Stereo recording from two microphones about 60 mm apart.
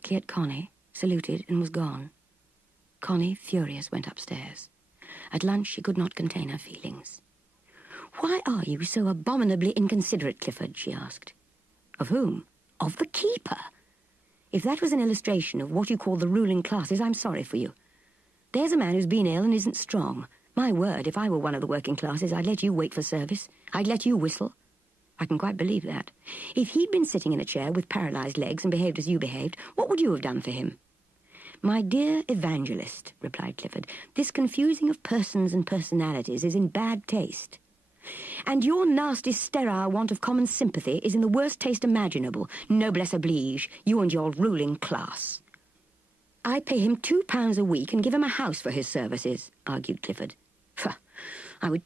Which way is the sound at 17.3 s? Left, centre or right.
Right.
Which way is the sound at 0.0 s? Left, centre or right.
Right.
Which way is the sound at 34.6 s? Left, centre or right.
Right.